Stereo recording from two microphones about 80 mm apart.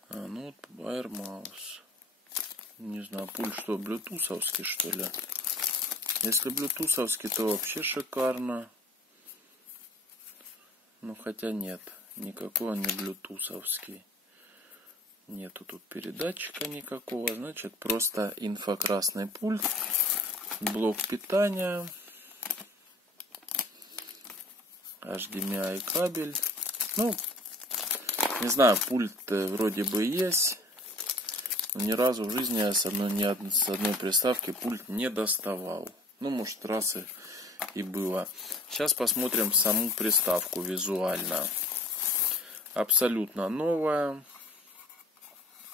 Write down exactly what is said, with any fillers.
А, ну вот AirMouse. Не знаю, пульт что, блютусовский что ли? Если блютусовский, то вообще шикарно. Ну хотя нет, никакой он не блютусовский. Нету тут передатчика никакого. Значит, просто инфракрасный пульт. Блок питания. эйч ди эм ай кабель. Ну, не знаю, пульт вроде бы есть. Но ни разу в жизни я с одной, ни одной, с одной приставки пульт не доставал. Ну, может, раз и, и было. Сейчас посмотрим саму приставку визуально. Абсолютно новая.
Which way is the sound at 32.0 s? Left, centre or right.
Right.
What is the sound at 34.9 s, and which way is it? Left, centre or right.
Speech, centre.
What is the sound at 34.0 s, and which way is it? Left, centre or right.
Speech, right.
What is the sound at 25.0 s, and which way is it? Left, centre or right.
Speech, right.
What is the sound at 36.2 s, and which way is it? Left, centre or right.
Speech, right.